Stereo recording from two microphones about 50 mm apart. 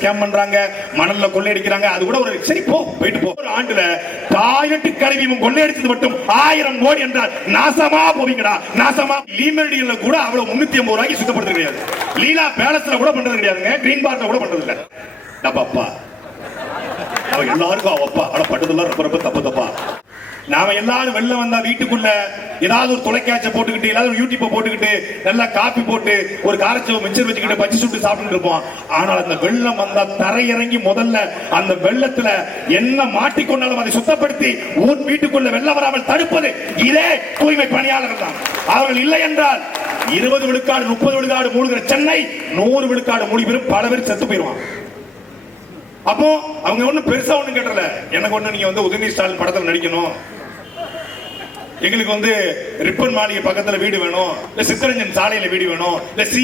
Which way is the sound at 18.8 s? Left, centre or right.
Right.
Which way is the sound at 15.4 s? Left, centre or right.
Right.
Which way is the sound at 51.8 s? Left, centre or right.
Right.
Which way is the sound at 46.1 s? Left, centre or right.
Right.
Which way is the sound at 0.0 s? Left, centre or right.
Right.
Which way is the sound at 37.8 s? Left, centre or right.
Right.